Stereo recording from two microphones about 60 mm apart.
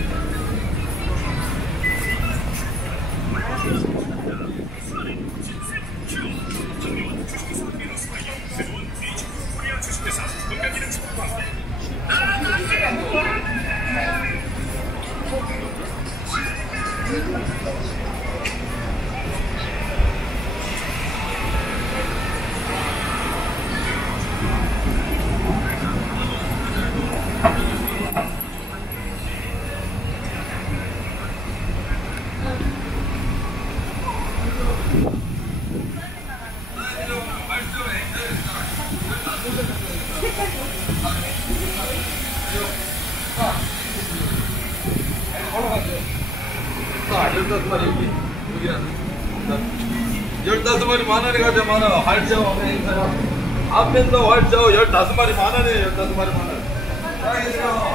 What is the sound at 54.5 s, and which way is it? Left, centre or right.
A man's voice, left.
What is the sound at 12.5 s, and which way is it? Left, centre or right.
Music, centre.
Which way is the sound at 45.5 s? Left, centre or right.
Centre.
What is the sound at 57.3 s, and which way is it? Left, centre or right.
A man's voice, centre.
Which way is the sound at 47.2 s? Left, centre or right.
Centre.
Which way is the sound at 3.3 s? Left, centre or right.
Centre.